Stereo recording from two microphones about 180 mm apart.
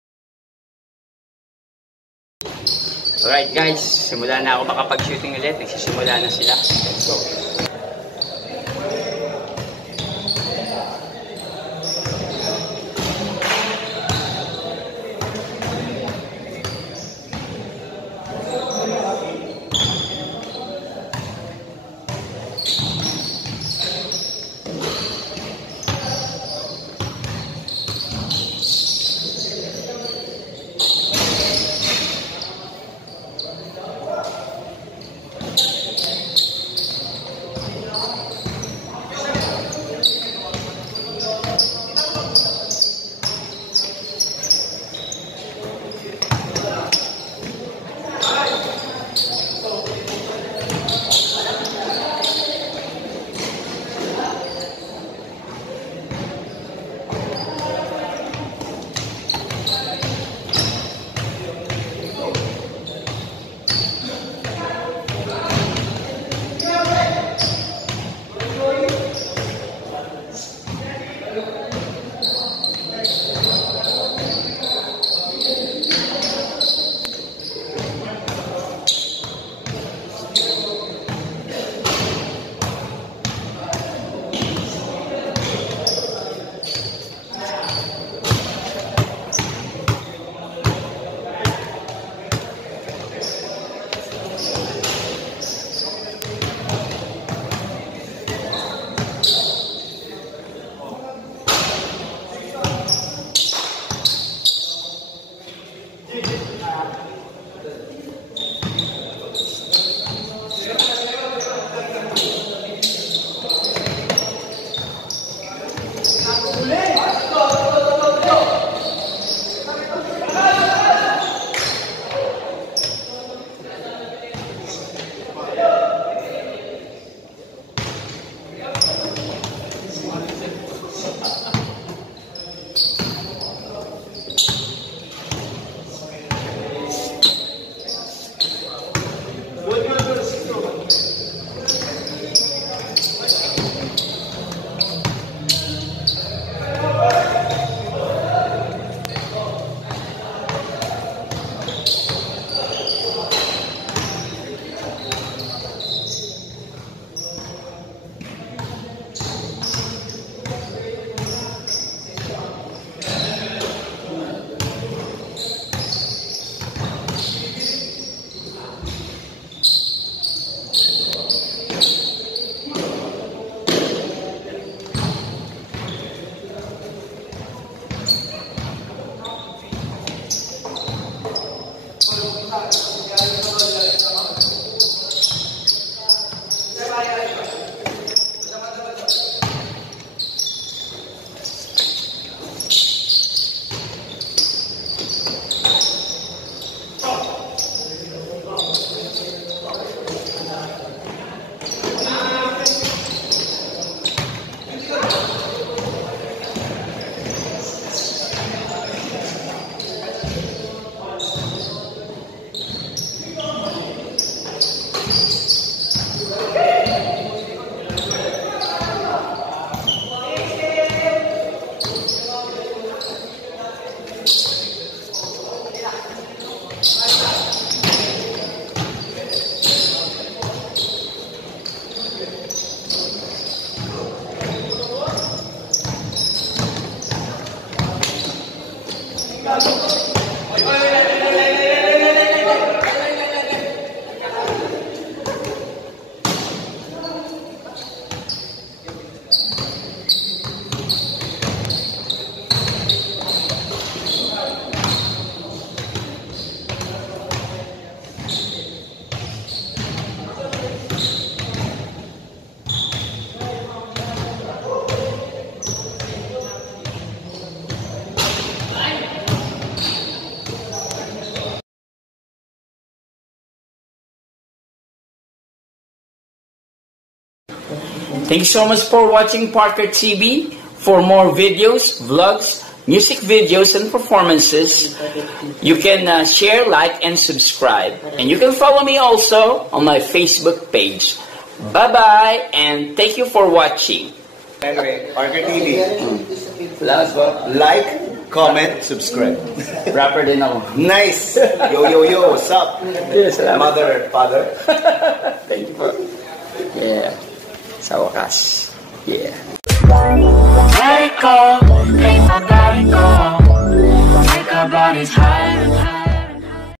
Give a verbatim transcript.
Alright guys, simula na ako makapag-shooting ulit. Nagsisimula na sila. Let's go. Thank you so much for watching Parker T V. For more videos, vlogs, music videos, and performances, you can uh, share, like, and subscribe. And you can follow me also on my Facebook page. Bye-bye, and thank you for watching. Anyway, Parker T V. Like, comment, subscribe. Rapper din ako. Nice! Yo, yo, yo, what's up? Yes, mother, father. Thank you for... Yeah. Sa wakas. Yeah. Let it go, make my body go. Make our bodies higher and higher.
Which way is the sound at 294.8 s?
10° right (ahead or behind).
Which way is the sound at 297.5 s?
10° right (ahead or behind).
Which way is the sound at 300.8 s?
10° right (ahead or behind).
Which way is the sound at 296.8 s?
15° left (ahead or behind).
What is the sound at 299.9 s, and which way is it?
A man's voice, 15° left (ahead or behind).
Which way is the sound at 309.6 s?
Centre (ahead or behind).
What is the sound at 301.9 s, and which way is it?
A man's voice, 10° right (ahead or behind).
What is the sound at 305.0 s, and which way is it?
Speech, 20° left (ahead or behind).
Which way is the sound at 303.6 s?
15° right (ahead or behind).